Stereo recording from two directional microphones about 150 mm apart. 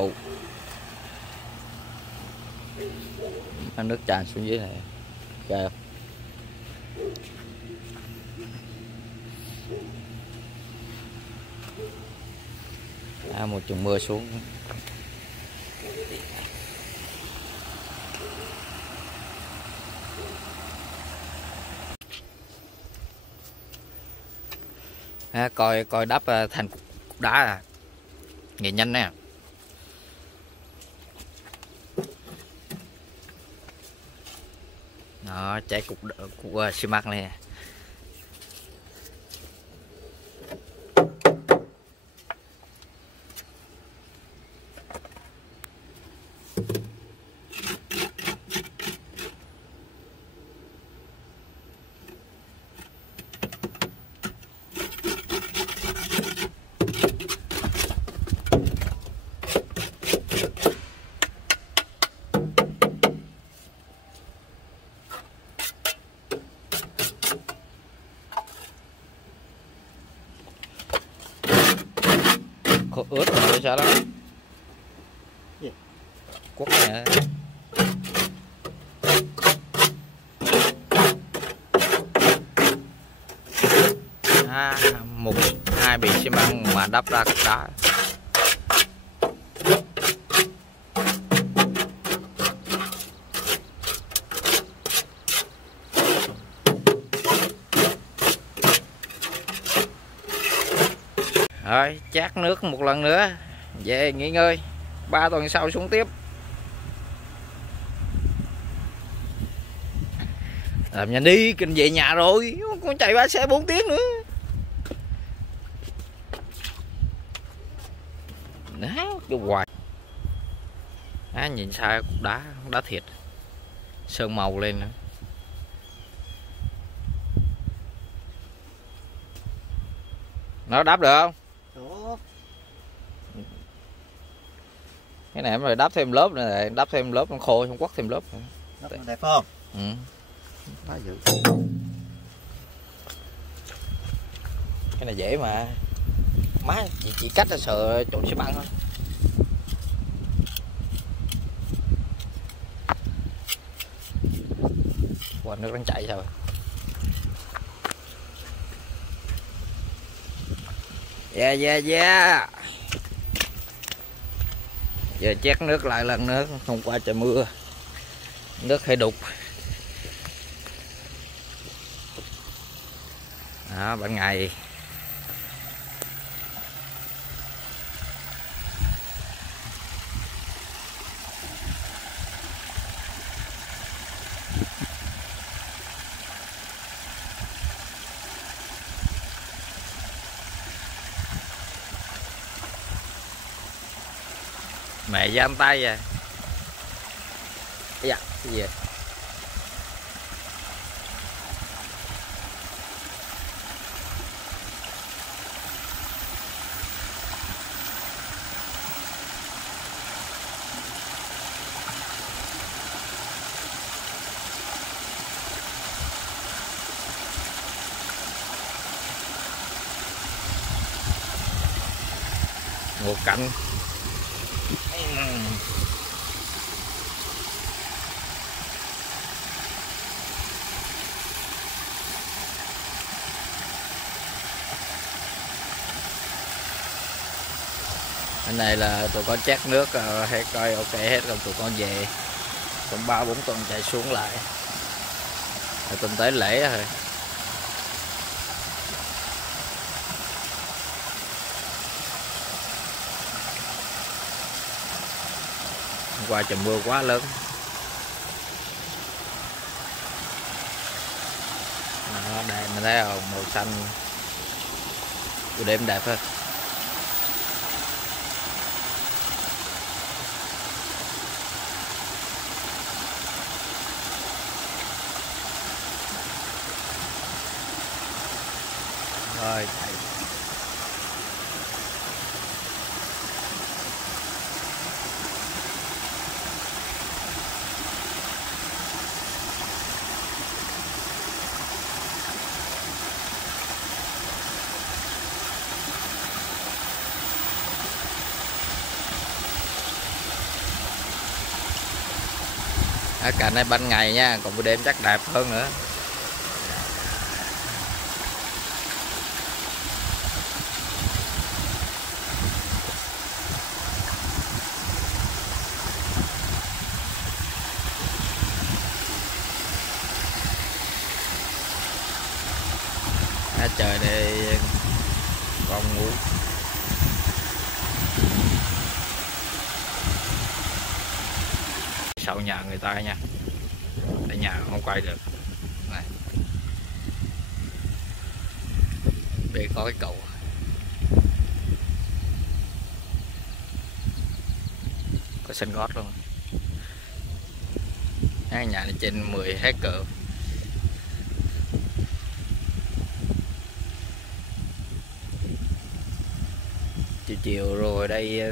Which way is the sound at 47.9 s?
45° left (ahead or behind).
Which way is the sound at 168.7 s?
5° left (ahead or behind).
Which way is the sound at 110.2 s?
15° right (ahead or behind).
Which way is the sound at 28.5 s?
5° right (ahead or behind).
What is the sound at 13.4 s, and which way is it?
Speech, 40° right (ahead or behind).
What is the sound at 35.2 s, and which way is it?
Speech, 5° right (ahead or behind).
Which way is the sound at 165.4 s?
10° right (ahead or behind).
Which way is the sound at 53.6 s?
50° left (ahead or behind).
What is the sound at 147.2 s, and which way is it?
Speech, 25° right (ahead or behind).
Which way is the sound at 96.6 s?
45° left (ahead or behind).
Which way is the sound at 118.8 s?
5° right (ahead or behind).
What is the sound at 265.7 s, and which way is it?
Speech, centre (ahead or behind).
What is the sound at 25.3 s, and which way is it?
Speech, centre (ahead or behind).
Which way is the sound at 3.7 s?
10° right (ahead or behind).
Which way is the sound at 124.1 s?
5° right (ahead or behind).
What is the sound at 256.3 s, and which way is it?
Speech, centre (ahead or behind).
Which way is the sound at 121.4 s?
10° right (ahead or behind).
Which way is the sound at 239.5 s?
5° right (ahead or behind).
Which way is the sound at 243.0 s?
5° right (ahead or behind).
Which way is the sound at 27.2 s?
10° right (ahead or behind).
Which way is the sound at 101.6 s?
10° right (ahead or behind).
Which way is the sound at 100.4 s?
45° left (ahead or behind).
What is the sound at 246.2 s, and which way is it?
Speech, 5° right (ahead or behind).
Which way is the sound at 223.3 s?
5° left (ahead or behind).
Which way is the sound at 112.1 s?
20° right (ahead or behind).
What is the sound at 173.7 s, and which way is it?
Speech, 5° right (ahead or behind).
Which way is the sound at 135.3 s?
20° right (ahead or behind).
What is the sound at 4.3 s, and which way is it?
Speech, 35° right (ahead or behind).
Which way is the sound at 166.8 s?
40° right (ahead or behind).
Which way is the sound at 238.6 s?
Centre (ahead or behind).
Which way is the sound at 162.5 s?
35° right (ahead or behind).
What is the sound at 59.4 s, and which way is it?
Rub, 40° left (ahead or behind).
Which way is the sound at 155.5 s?
20° right (ahead or behind).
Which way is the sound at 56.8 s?
35° left (ahead or behind).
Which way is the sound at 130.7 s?
20° right (ahead or behind).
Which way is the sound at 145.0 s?
55° right (ahead or behind).